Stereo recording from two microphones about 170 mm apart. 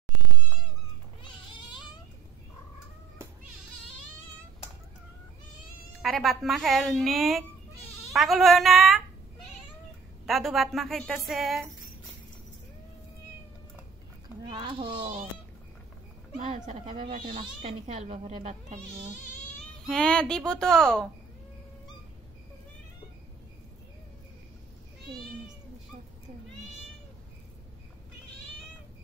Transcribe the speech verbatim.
আরে বাতমা খায় অনেক পাগল হয় না দাদু বাতমা খাইতেছে রাহো মা ছাড়া খাবে বাকি মাছকানি খেলবা পরে ভাত থাকবো হ্যাঁ দিব তো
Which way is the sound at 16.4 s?
35° right (ahead or behind).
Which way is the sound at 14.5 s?
30° right (ahead or behind).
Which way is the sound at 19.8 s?
5° left (ahead or behind).